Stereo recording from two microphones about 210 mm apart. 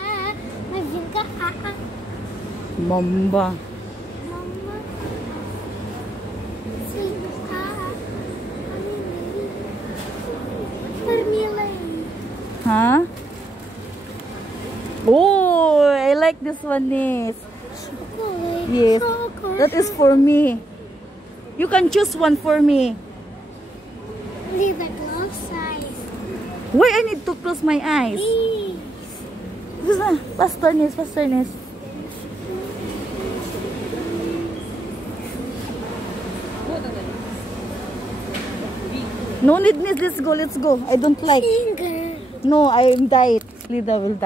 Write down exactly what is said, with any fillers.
Mamba. Huh? Oh, I like this one, Nis. Chocolate. Yes, chocolate. That is for me. You can choose one for me. Only the glove size. Why I need to close my eyes? Please. Faster, Nis. Faster, Nis. No need, Nis. Let's go. Let's go. I don't like. Finger. No, I am diet. Lida will die.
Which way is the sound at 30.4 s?
15° left (ahead or behind).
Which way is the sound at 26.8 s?
Centre (ahead or behind).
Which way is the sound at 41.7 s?
40° left (ahead or behind).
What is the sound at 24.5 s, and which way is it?
A woman's voice, 40° left (ahead or behind).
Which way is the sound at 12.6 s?
10° left (ahead or behind).